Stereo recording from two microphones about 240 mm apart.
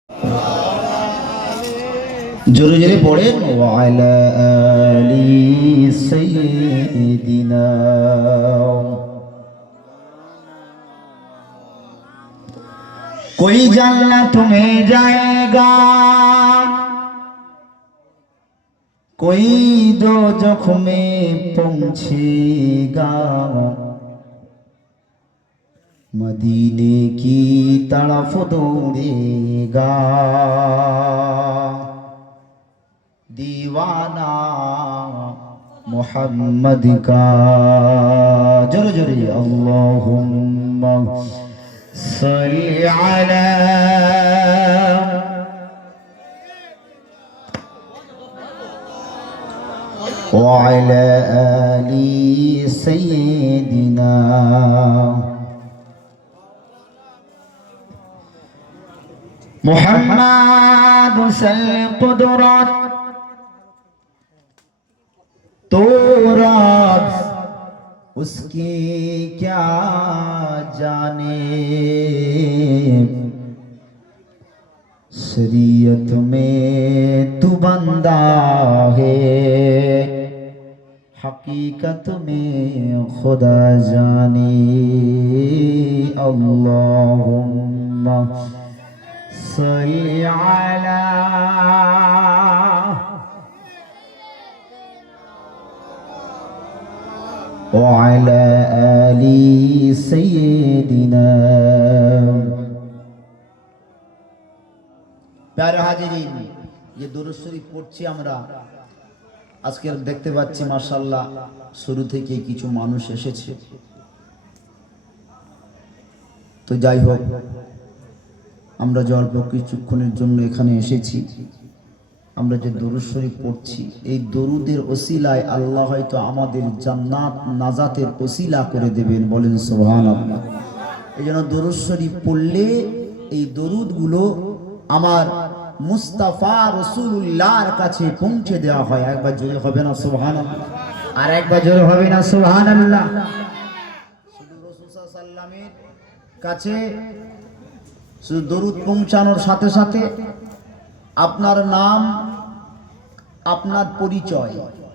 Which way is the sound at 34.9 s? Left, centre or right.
Right.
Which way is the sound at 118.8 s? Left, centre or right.
Right.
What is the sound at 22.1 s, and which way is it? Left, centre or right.
Mantra, right.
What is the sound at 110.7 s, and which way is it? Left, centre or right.
A man's voice, right.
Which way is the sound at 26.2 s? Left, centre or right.
Right.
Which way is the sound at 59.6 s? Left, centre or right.
Right.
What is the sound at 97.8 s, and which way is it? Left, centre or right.
Mantra, right.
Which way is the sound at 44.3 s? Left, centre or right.
Right.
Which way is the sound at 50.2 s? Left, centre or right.
Right.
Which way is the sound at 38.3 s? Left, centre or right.
Right.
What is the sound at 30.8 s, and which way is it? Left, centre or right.
Mantra, right.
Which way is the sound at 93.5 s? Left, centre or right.
Right.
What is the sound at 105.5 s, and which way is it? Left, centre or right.
A man's voice, right.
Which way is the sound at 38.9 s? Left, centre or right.
Right.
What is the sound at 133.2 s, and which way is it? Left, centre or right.
A man's voice, right.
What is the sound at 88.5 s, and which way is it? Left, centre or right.
Music, right.